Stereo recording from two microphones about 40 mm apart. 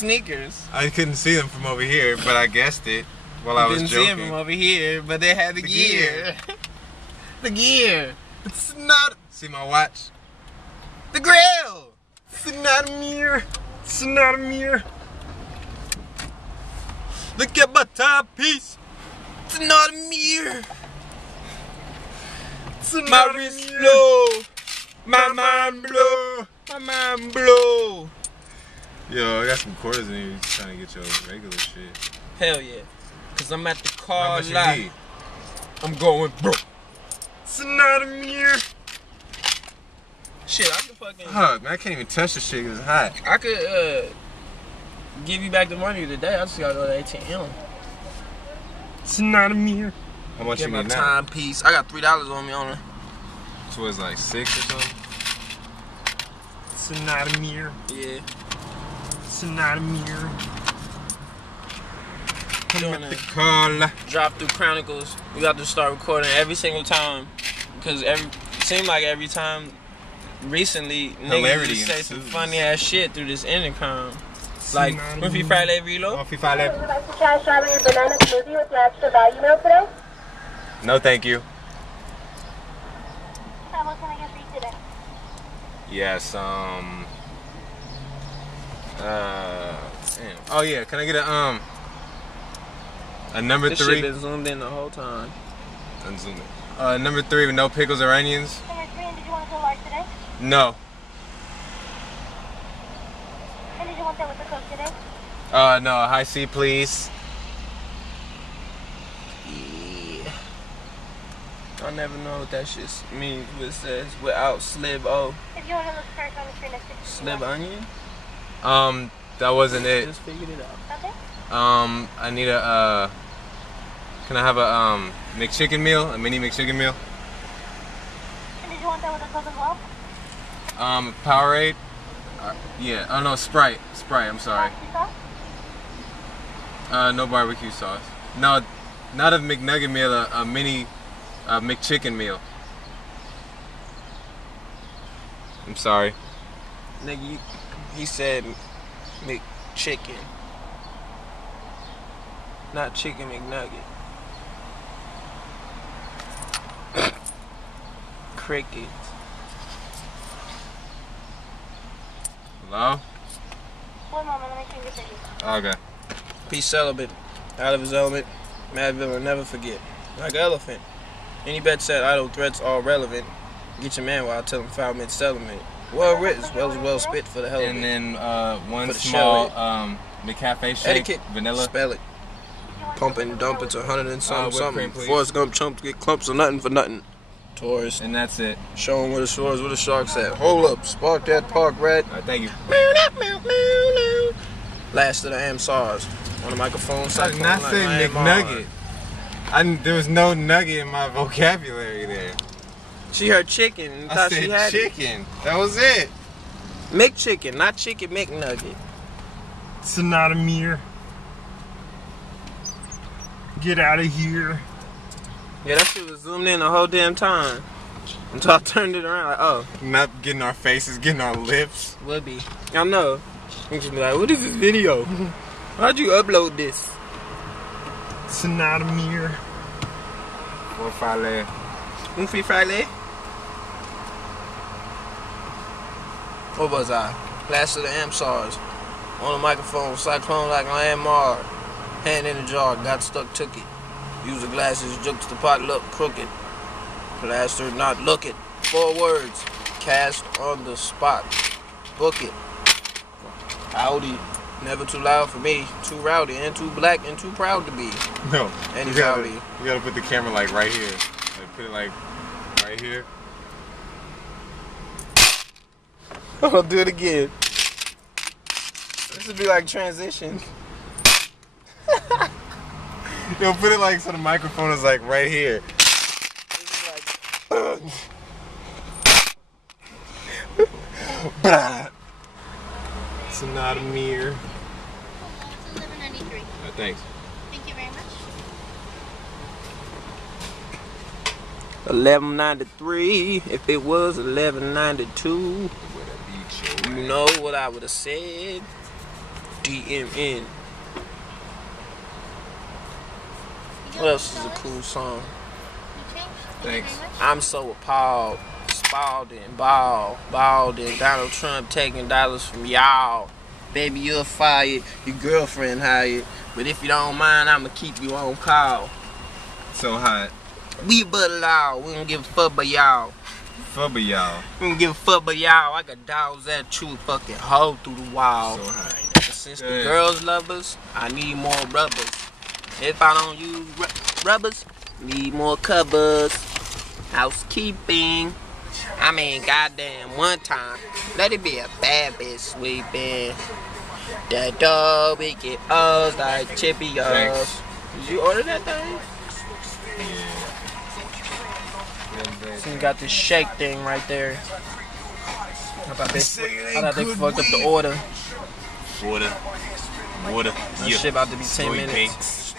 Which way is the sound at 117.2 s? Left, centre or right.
Centre.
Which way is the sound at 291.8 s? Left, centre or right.
Right.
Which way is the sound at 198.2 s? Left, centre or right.
Left.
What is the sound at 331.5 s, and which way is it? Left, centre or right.
Speech, centre.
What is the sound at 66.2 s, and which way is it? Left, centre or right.
Speech, centre.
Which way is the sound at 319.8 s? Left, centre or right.
Left.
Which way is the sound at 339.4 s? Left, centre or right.
Centre.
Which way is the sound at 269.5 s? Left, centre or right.
Right.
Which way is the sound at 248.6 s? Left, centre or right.
Centre.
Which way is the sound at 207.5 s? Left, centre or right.
Centre.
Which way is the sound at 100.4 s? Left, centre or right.
Centre.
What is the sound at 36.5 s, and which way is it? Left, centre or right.
Keys jangling, centre.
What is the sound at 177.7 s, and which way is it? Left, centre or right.
Speech, left.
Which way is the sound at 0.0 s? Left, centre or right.
Right.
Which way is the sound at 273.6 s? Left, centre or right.
Left.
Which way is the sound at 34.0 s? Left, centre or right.
Centre.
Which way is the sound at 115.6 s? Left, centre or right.
Centre.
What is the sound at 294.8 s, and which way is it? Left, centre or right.
Speech, right.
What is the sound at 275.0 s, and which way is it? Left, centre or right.
Crumpling, centre.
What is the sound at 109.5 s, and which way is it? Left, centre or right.
Vehicle, centre.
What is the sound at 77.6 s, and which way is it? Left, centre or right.
Speech, right.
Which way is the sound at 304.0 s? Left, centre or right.
Centre.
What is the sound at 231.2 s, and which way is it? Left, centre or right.
Speech, left.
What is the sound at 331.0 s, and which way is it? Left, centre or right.
Speech, left.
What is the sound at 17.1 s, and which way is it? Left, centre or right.
A man's voice, right.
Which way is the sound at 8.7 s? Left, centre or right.
Left.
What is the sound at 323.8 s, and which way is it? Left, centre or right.
Speech, left.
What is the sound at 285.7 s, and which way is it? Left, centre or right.
Vehicle, centre.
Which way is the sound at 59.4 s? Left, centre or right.
Centre.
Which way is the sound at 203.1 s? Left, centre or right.
Right.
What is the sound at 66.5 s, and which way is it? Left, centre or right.
Speech, centre.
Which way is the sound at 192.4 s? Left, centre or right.
Centre.